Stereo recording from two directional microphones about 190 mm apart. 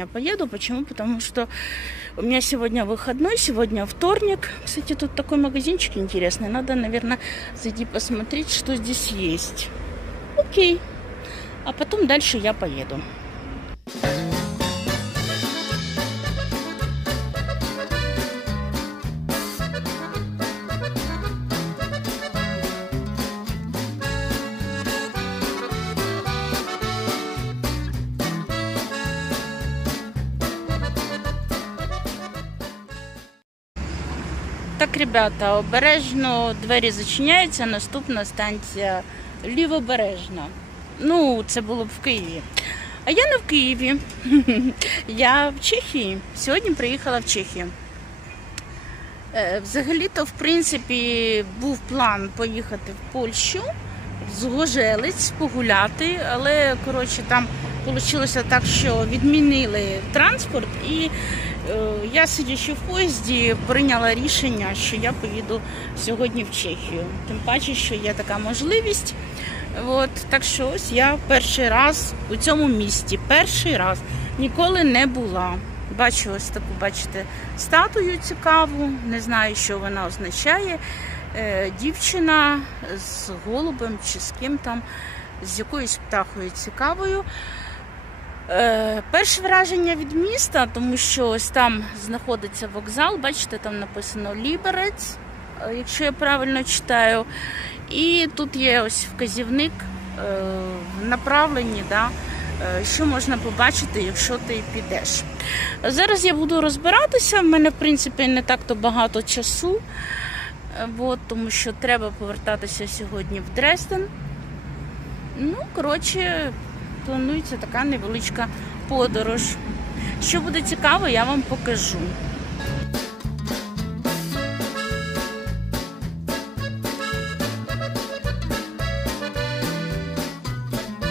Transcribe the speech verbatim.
Я поеду. Почему? Потому что у меня сегодня выходной, сегодня вторник. Кстати, тут такой магазинчик интересный. Надо, наверное, зайти посмотреть, что здесь есть. Окей. А потом дальше я поеду. Так, ребята, обережно двері зачиняються, наступна станція Лівобережна. Ну, це було б в Києві. А я не в Києві, я в Чехії. Сьогодні приїхала в Чехію. Взагалі-то, в принципі, був план поїхати в Польщу, в Згожелець, погуляти, але, коротше, там вийшло так, що відмінили транспорт, і я, сидячи в поїзді, прийняла рішення, що я поїду сьогодні в Чехію. Тим паче, що є така можливість. От, так що ось я перший раз у цьому місті, перший раз, ніколи не була. Бачу ось таку, бачите, статую цікаву, не знаю, що вона означає. Е, дівчина з голубем чи з ким там, з якоюсь птахою цікавою. Е, перше враження від міста, тому що ось там знаходиться вокзал, бачите, там написано Ліберець, якщо я правильно читаю. І тут є ось вказівник е, в направленні, да, е, що можна побачити, якщо ти підеш. Зараз я буду розбиратися, в мене, в принципі, не так-то багато часу, е, от, тому що треба повертатися сьогодні в Дрезден. Ну, коротше, планується така невеличка подорож. Що буде цікаво, я вам покажу.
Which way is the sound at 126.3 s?
Centre (ahead or behind).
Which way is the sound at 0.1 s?
20° left (ahead or behind).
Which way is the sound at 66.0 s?
35° left (ahead or behind).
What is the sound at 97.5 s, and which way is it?
Speech, 25° left (ahead or behind).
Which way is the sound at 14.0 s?
Centre (ahead or behind).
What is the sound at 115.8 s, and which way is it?
Speech, 20° left (ahead or behind).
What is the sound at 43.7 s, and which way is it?
Speech, 15° left (ahead or behind).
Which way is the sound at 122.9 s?
Centre (ahead or behind).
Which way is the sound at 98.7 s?
10° left (ahead or behind).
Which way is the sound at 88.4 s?
10° left (ahead or behind).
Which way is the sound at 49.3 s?
25° left (ahead or behind).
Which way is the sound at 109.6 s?
10° left (ahead or behind).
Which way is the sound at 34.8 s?
10° left (ahead or behind).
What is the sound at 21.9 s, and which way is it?
Music, centre (ahead or behind).